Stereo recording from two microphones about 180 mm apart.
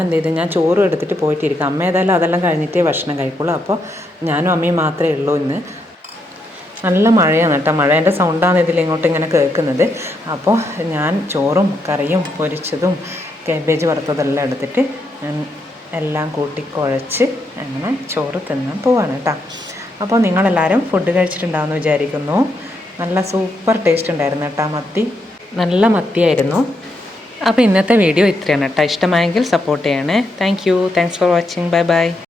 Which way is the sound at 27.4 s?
5° right (ahead or behind).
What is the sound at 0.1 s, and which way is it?
Speech, 10° right (ahead or behind).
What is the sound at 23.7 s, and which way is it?
Speech, 15° right (ahead or behind).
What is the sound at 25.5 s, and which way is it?
A woman's voice, centre (ahead or behind).